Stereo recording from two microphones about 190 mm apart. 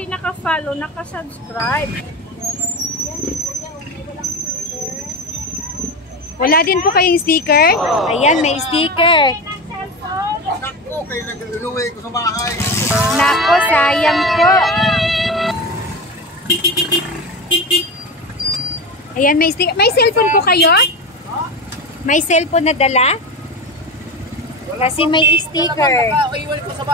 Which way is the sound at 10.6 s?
10° left (ahead or behind).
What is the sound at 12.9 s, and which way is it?
Music, centre (ahead or behind).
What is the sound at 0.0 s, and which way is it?
A woman's voice, 5° left (ahead or behind).